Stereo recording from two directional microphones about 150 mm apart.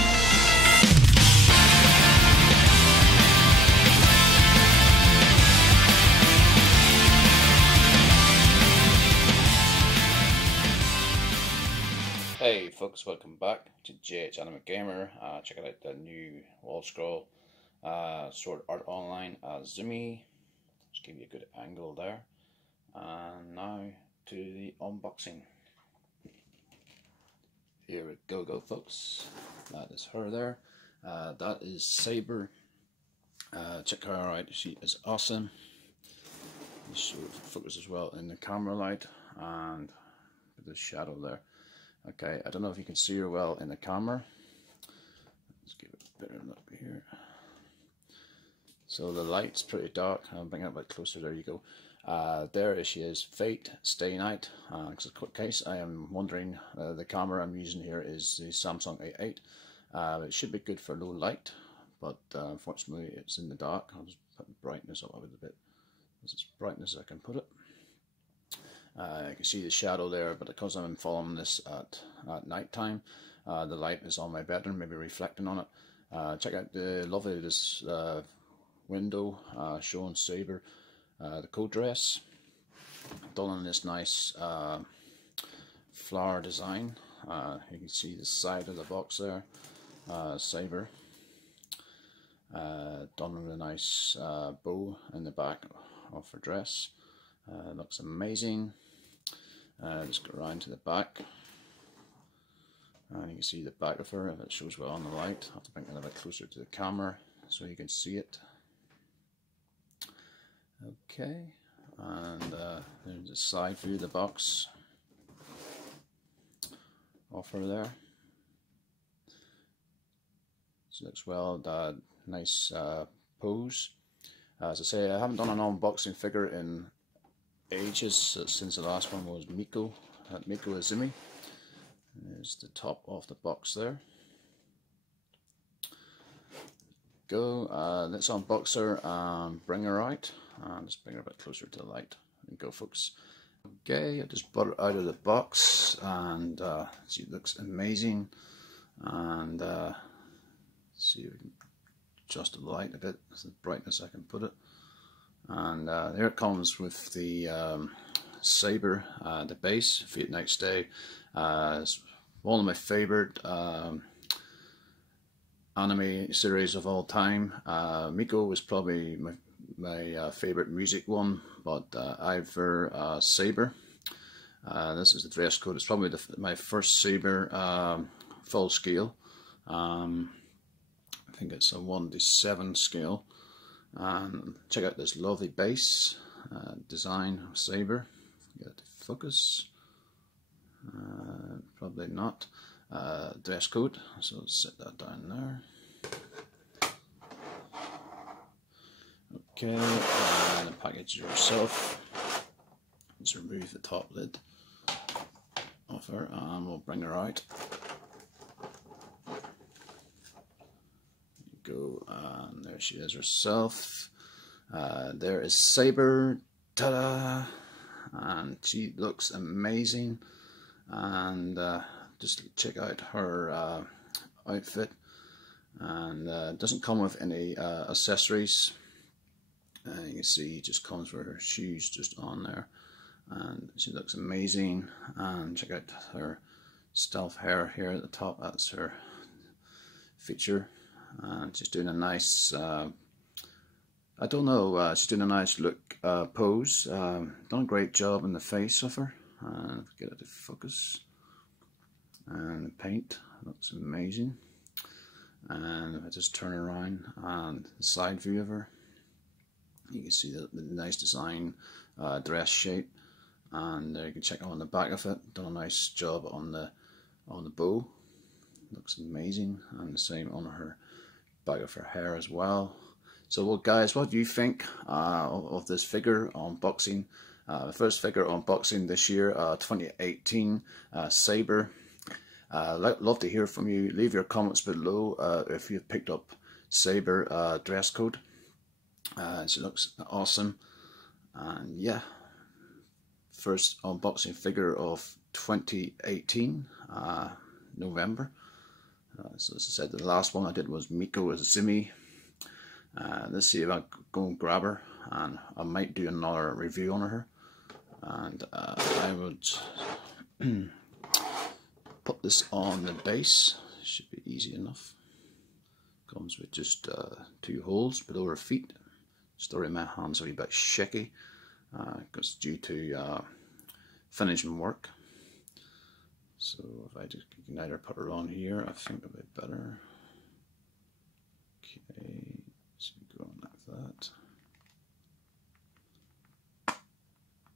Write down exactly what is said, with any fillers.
Hey folks, welcome back to J H Anime Gamer. Uh, check out the new wall scroll uh, Sword Art Online Azumi. Just give you a good angle there. And now to the unboxing. Here we go, go folks. That is her there. Uh, that is Saber. Uh, check her out. She is awesome. Just sort of focus as well in the camera light and the shadow there. Okay, I don't know if you can see her well in the camera. Let's give it a better look here. So the light's pretty dark. I'll bring it a bit closer. There you go. Uh, there she is, Fate Stay Night. Uh, it's a quick case. I am wondering, uh, the camera I'm using here is the Samsung A eight. Uh, it should be good for low light, but uh, unfortunately it's in the dark. I'll just put the brightness up a bit. This is brightness I can put it. Uh, you can see the shadow there, but because I'm filming this at, at night time, uh, the light is on my bedroom, maybe reflecting on it. Uh, check out the lovely this uh, window uh, showing Saber, uh, the coat dress, done in this nice uh, flower design. Uh, you can see the side of the box there, uh, Saber, uh, done with a nice uh, bow in the back of her dress. Uh, looks amazing. Uh, just go around to the back, and you can see the back of her. If it shows well on the light, I have to bring it a bit closer to the camera so you can see it. Okay, and uh, there's the side view of the box of her there. So it looks well. That nice uh, pose. Uh, as I say, I haven't done an unboxing figure in ages, uh, since the last one was Miko, uh, Miko Azumi. There's the top of the box there. Go, uh, let's unbox her and bring her out. And just bring her a bit closer to the light. And go folks. Okay, I just brought her out of the box, and uh, she looks amazing. And uh, see if we can adjust the light a bit, that's the brightness I can put it. And uh, there it comes with the um, Saber, uh, the base, Fate Night Stay. Uh, it's one of my favorite um, anime series of all time. Uh, Miko was probably my, my uh, favorite music one, but uh, I've uh, Saber. Uh, this is the dress code. It's probably the, my first Saber um, full scale. Um, I think it's a one to seven scale. And check out this lovely bass uh, design saber. Get it to focus. Uh, probably not. Uh, dress code, so set that down there. Okay, and the package yourself. Let's remove the top lid of her and we'll bring her out. Go, and there she is herself. Uh, there is Saber, ta-da! And she looks amazing. And uh, just check out her uh, outfit. And uh, doesn't come with any uh, accessories. Uh, you can see it just comes with her shoes just on there, and she looks amazing. And check out her stealth hair here at the top. That's her feature. And she's doing a nice, uh, I don't know, uh, she's doing a nice look uh, pose. Um, done a great job in the face of her. And get it to focus. And the paint looks amazing. And if I just turn around and the side view of her, you can see the, the nice design, uh, dress shape. And uh, you can check on the back of it. Done a nice job on the on the bow. Looks amazing. And the same on her back of her hair as well. So, well, guys, what do you think uh, of this figure unboxing? Uh, the first figure unboxing this year, uh, twenty eighteen uh, Saber. Uh, love to hear from you. Leave your comments below uh, if you've picked up Saber uh, dress code. Uh, she looks awesome. And yeah, first unboxing figure of twenty eighteen, uh, November. Uh, so as I said, the last one I did was Miko Izumi. Uh, let's see if I go and grab her, and I might do another review on her. And uh, I would put this on the base. Should be easy enough. Comes with just uh, two holes below her feet. Story my hands are a bit shaky because uh, due to uh, finishing work. So if I just can either put her on here, I think it'll be better. Okay, so go on like that.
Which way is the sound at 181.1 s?
45° left (ahead or behind).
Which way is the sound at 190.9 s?
25° left (ahead or behind).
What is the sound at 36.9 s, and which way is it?
Speech, 40° left (ahead or behind).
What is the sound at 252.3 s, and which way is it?
Speech, 15° left (ahead or behind).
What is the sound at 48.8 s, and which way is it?
Speech, 30° left (ahead or behind).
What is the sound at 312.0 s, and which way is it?
Speech, 25° left (ahead or behind).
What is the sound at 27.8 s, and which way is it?
Speech, 35° left (ahead or behind).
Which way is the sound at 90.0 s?
30° left (ahead or behind).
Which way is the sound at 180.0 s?
45° left (ahead or behind).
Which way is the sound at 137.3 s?
25° left (ahead or behind).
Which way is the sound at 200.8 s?
40° left (ahead or behind).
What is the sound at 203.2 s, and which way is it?
Speech, 45° left (ahead or behind).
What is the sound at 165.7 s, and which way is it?
Speech, 25° left (ahead or behind).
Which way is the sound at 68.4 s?
25° left (ahead or behind).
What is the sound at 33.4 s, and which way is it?
Speech, 30° left (ahead or behind).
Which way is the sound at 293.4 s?
20° left (ahead or behind).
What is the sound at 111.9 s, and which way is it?
Speech, 30° left (ahead or behind).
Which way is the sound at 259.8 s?
20° left (ahead or behind).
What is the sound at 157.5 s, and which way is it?
Speech, 25° left (ahead or behind).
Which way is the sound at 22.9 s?
5° left (ahead or behind).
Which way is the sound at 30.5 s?
20° left (ahead or behind).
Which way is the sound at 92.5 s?
35° left (ahead or behind).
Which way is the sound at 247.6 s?
15° left (ahead or behind).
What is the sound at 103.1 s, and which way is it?
Speech, 40° left (ahead or behind).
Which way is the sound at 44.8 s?
30° left (ahead or behind).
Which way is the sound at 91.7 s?
35° left (ahead or behind).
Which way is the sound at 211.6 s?
45° left (ahead or behind).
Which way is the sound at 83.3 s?
30° left (ahead or behind).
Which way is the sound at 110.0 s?
25° left (ahead or behind).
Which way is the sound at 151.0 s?
25° left (ahead or behind).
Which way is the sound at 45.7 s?
25° left (ahead or behind).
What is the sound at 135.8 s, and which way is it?
Finger snapping, 30° left (ahead or behind).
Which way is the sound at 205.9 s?
50° left (ahead or behind).